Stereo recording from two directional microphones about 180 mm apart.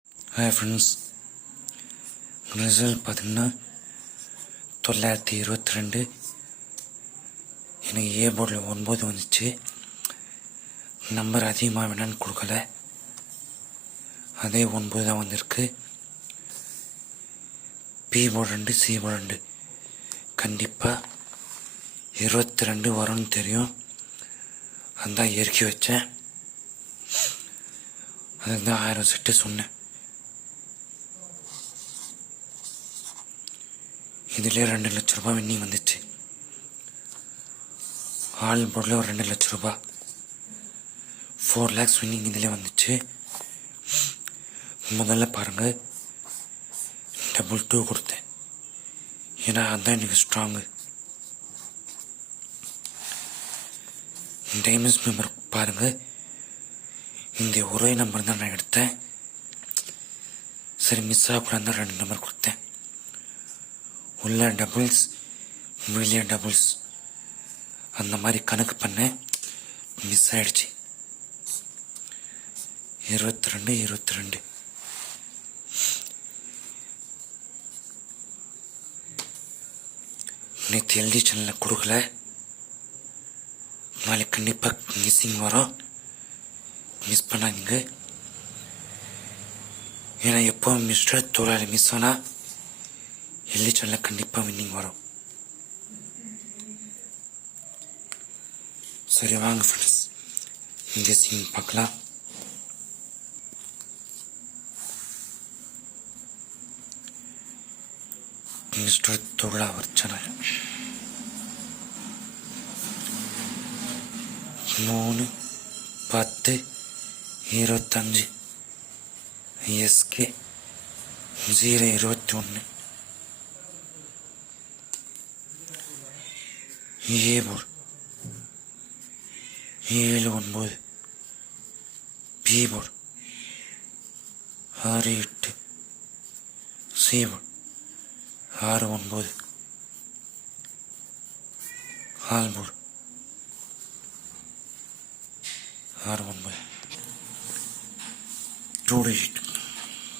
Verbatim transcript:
Hi friends, result பார்த்திங்கன்னா தொள்ளாயிரத்தி இருபத்தி ரெண்டு எனக்கு ஏ போர்டில் ஒன்பது வந்துச்சு. நம்பர் அதிகமாக வேணான்னு கொடுக்கல, அதே ஒன்பது தான் வந்திருக்கு. பி போர்டு ரெண்டு, சி போர்டு ரெண்டு கண்டிப்பாக இருபத்தி ரெண்டு வரும்னு தெரியும். அதுதான் இறக்கி வச்சேன். அதுதான் ஆயிரம் செட்டு சொன்னேன். இதிலே ரெண்டு லட்ச ரூபாய் வின்னிங் வந்துச்சு. ஆல் போர்டில் ஒரு ரெண்டு லட்ச ரூபாய், ஃபோர் லேக்ஸ் வின்னிங் இதிலே வந்துச்சு. முதல்ல பாருங்கள், டபுள் டூ கொடுத்தேன், ஏன்னா அதுதான் எனக்கு ஸ்ட்ராங்கு. டைமண்ட்ஸ் மெம்பர் பாருங்கள், இந்த ஒரே நம்பர் தான் நான் எடுத்தேன். சரி மிஸ் ஆகக்கூடாது தான் ரெண்டு நம்பர் கொடுத்தேன். உள்ள டபுள்ஸ், வெளியே டபுள்ஸ், அந்த மாதிரி கணக்கு பண்ணேன், மிஸ் ஆயிடுச்சு. இருபத்தி ரெண்டு இருபத்தி ரெண்டு நேற்று எல்டி சேனலில் கொடுக்கல, நாளைக்கு கண்டிப்பாக மிஸ்ஸிங் வரும், மிஸ் பண்ணாதீங்க. ஏன்னா எப்போ மிஸ்டர் தொழிலாளி மிஸ் ஆனால் எல்டி சேனலில் கண்டிப்பாக வின்னிங் வரும். சரி வாங்க ஃப்ரெண்ட்ஸ், இந்த சீன் பார்க்கலாம். மிஸ்டர் தொழிலாளர் சேனல் மூணு பத்து இருபத்தஞ்சு, எஸ்கே ஜீரோ இருபத்தி ஒன்று, ஏபோர்டு ஏழு ஒன்பது, பிபோர்டு ஆறு எட்டு, சிபோர்டு ஆறு ஒன்பது, ஆல்போர்டு ஆறு ஒன்பது, டூ டிஜிட்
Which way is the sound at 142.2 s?
Centre (ahead or behind).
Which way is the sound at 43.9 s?
Centre (ahead or behind).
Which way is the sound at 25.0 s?
Centre (ahead or behind).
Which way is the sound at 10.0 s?
Centre (ahead or behind).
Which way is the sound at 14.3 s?
Centre (ahead or behind).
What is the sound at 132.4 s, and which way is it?
Speech, 5° left (ahead or behind).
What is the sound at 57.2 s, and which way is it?
A man's voice, centre (ahead or behind).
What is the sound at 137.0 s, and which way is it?
Speech, centre (ahead or behind).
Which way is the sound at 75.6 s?
Centre (ahead or behind).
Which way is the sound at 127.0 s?
5° left (ahead or behind).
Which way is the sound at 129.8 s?
Centre (ahead or behind).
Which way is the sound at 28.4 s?
5° left (ahead or behind).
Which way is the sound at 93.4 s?
5° right (ahead or behind).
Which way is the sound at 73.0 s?
5° right (ahead or behind).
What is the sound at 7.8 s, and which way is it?
A man's voice, centre (ahead or behind).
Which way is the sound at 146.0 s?
Centre (ahead or behind).